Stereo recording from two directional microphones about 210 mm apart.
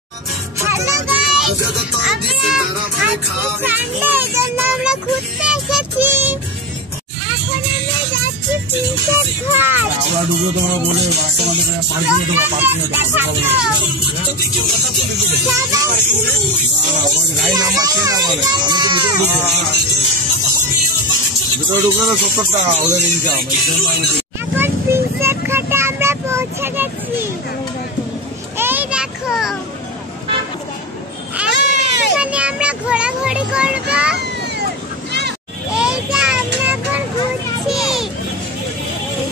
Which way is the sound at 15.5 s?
15° right (ahead or behind).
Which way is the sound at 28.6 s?
10° right (ahead or behind).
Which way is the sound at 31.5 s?
55° left (ahead or behind).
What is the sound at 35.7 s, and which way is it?
Child singing, 5° right (ahead or behind).